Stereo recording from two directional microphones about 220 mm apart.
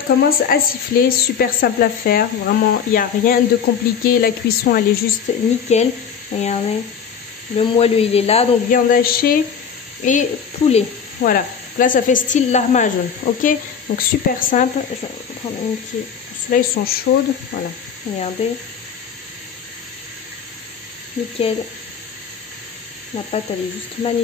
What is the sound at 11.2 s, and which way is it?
Speech, 35° left (ahead or behind).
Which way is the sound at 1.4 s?
45° left (ahead or behind).